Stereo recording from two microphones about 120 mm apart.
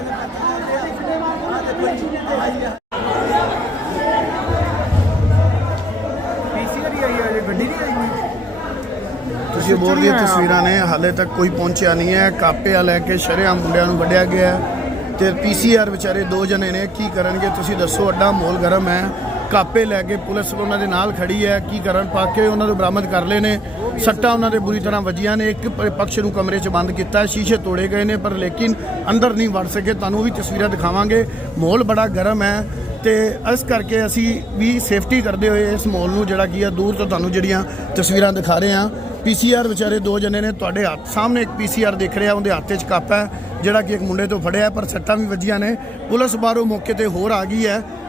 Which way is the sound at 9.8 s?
30° right (ahead or behind).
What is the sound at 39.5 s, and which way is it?
Speech, 40° left (ahead or behind).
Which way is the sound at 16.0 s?
25° right (ahead or behind).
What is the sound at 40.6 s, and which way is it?
A man's voice, 10° left (ahead or behind).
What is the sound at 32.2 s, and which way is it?
A man's voice, 5° right (ahead or behind).